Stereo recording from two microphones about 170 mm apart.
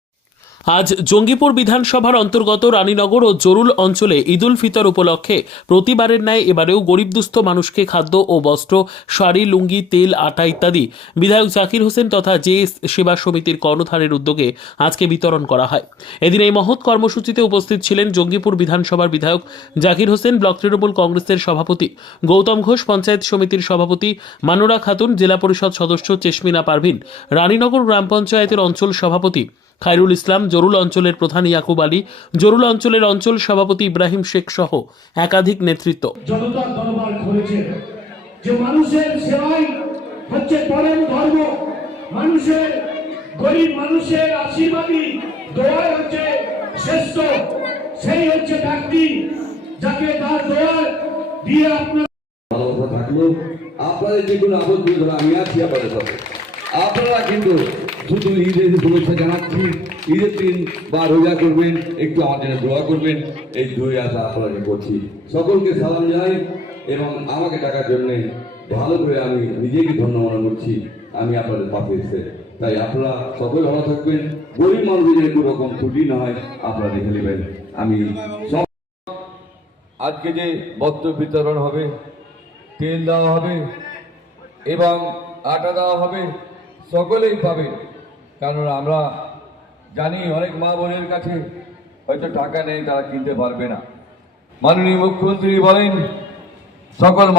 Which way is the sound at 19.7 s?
30° left (ahead or behind).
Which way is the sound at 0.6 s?
35° left (ahead or behind).